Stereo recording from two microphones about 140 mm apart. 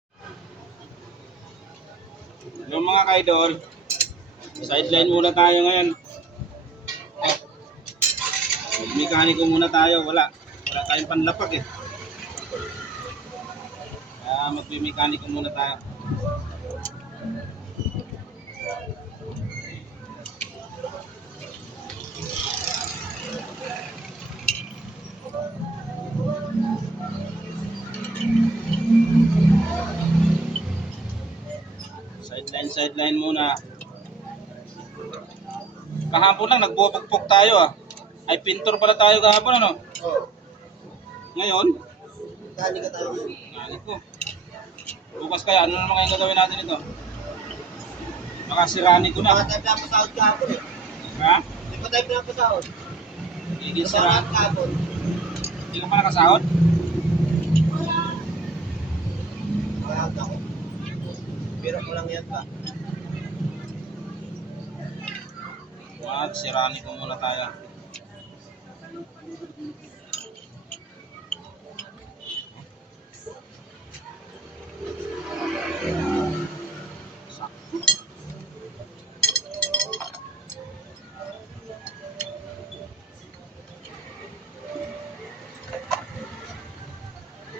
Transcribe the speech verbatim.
Yung mga kaidol, sideline muna tayo ngayon. Oh. Mekaniko muna tayo, wala. Wala tayong panlapag eh. Kaya magme-mekaniko muna tayo. Sideline, sideline muna. Kahapon lang, nagbubukpok tayo ah. Ay, pintor pala tayo kahapon ano? Oo. Ngayon? Dali ka tayo. Dali ko. Bukas kaya, ano naman kayong gagawin natin ito? Baka sirani ko na. Baka tayo pinapasahod kahapon eh. Ha? Hindi pa tayo pinapasahod. Hindi sirani kahapon. Hindi ka pa nakasahod? Mahal ako. Pero ko lang yan pa. Wag, sirani ko muna tayo.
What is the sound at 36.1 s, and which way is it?
A man's voice, 35° left (ahead or behind).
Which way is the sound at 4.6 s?
35° left (ahead or behind).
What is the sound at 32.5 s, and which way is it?
Speech, 35° left (ahead or behind).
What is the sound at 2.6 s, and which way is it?
Speech, 35° left (ahead or behind).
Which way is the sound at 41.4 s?
35° left (ahead or behind).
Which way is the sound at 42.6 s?
70° left (ahead or behind).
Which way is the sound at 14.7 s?
35° left (ahead or behind).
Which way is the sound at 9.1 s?
30° left (ahead or behind).